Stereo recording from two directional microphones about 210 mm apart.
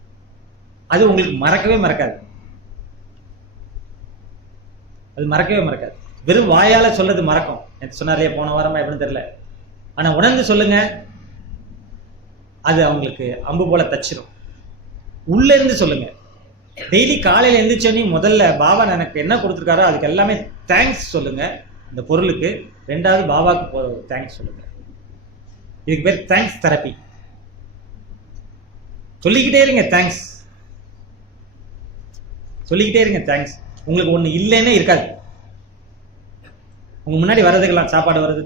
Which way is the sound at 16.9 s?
55° right (ahead or behind).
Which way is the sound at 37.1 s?
50° right (ahead or behind).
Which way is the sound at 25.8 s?
55° right (ahead or behind).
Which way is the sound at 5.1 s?
50° right (ahead or behind).